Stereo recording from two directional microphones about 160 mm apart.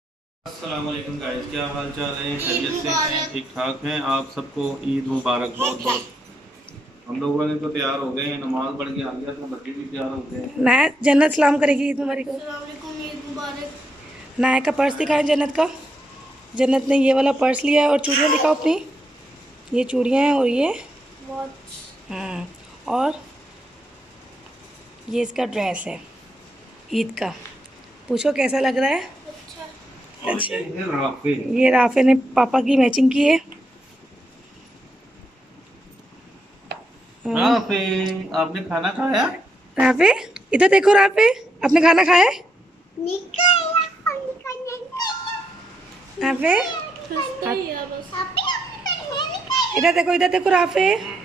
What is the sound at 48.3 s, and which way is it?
Children playing, 30° left (ahead or behind).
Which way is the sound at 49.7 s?
5° right (ahead or behind).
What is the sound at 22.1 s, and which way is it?
Speech, 5° right (ahead or behind).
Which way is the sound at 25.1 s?
5° right (ahead or behind).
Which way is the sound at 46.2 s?
5° right (ahead or behind).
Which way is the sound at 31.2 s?
5° right (ahead or behind).